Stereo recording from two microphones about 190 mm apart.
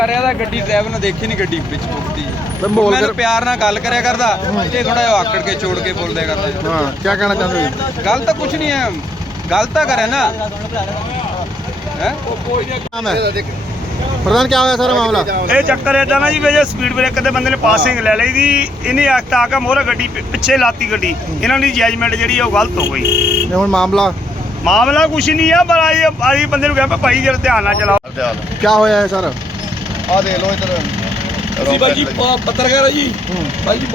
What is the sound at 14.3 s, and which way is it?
Speech, centre (ahead or behind).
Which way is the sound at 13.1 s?
60° right (ahead or behind).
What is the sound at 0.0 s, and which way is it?
Speech, 5° right (ahead or behind).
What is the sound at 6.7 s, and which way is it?
Speech, centre (ahead or behind).